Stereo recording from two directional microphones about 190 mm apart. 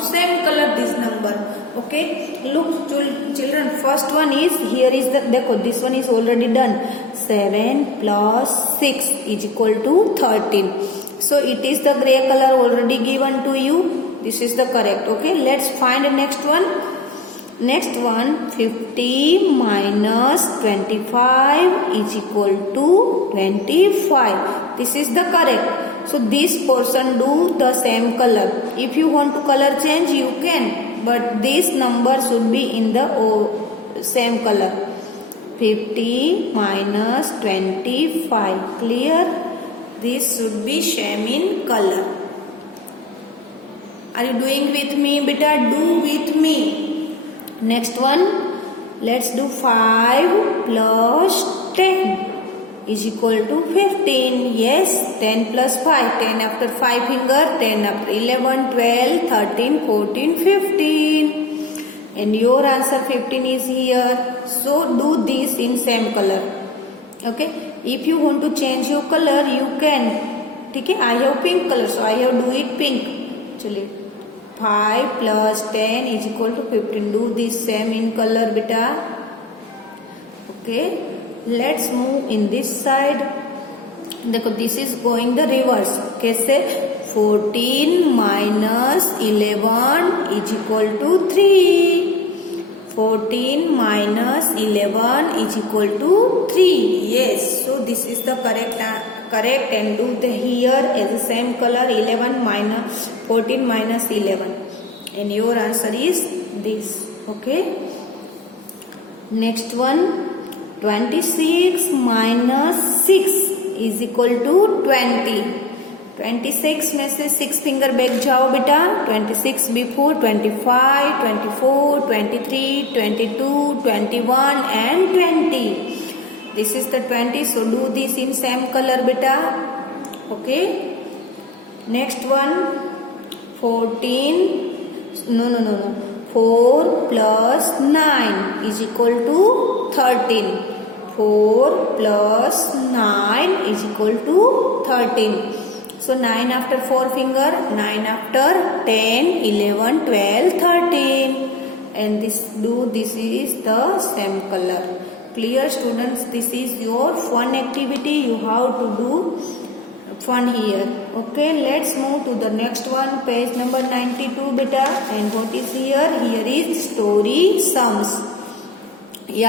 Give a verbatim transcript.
same color this number. Okay, look children, first one is, here is the, देखो this one is already done. seven plus six is equal to thirteen. So it is the gray color already given to you. This is the correct. Okay, let's find the next one. Next one, fifty minus twenty-five is equal to twenty-five. This is the correct. So this portion do the same color. If you want to color change, you can, but this number should be in the same color. fifty minus twenty-five. Clear? This should be same in color. Are you doing with me? Beta, do with me. Next one, let's do five plus ten is equal to fifteen. Yes, ten plus five. ten after five finger, ten after eleven, twelve, thirteen, fourteen, fifteen. And your answer fifteen is here. So do this in same color. Okay. If you want to change your color, you can. Okay. I have pink color, so I have do it pink. Actually, five plus ten is equal to fifteen. Do this same in color, beta. Okay. Let's move in this side. देखो, this is going the reverse. कैसे? fourteen minus eleven is equal to three. fourteen minus eleven is equal to three. Yes. So this is the correct correct and do the here as the same color. eleven minus fourteen minus eleven. And your answer is this. Okay. Next one. twenty-six minus six is equal to twenty. twenty-six में से six finger back जाओ बेटा. twenty-six before, twenty-five, twenty-four, twenty-three, twenty-two, twenty-one and twenty. This is the twenty. So do this in same color बेटा. Okay. Next one, fourteen. No no no no. four plus nine is equal to thirteen. four plus nine is equal to thirteen. So nine after four finger, nine after ten, eleven, twelve, thirteen. And this do this is the same color. Clear students? This is your fun activity. You have to do fun here. Okay, let's move to the next one, page number ninety-two beta. And what is here? Here is story sums.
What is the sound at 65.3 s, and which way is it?
A woman's voice, 40° left (ahead or behind).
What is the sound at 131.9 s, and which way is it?
A woman's voice, 40° left (ahead or behind).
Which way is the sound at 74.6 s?
40° left (ahead or behind).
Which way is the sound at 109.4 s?
45° left (ahead or behind).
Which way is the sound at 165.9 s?
40° left (ahead or behind).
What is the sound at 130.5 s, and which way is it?
A woman's voice, 45° left (ahead or behind).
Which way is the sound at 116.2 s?
40° left (ahead or behind).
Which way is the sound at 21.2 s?
45° left (ahead or behind).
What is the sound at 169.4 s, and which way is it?
Speech, 45° left (ahead or behind).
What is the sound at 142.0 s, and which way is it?
A woman's voice, 40° left (ahead or behind).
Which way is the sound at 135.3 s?
45° left (ahead or behind).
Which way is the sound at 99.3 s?
45° left (ahead or behind).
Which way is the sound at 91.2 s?
45° left (ahead or behind).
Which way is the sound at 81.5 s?
45° left (ahead or behind).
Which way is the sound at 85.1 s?
45° left (ahead or behind).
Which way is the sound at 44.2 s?
45° left (ahead or behind).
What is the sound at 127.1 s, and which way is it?
A woman's voice, 45° left (ahead or behind).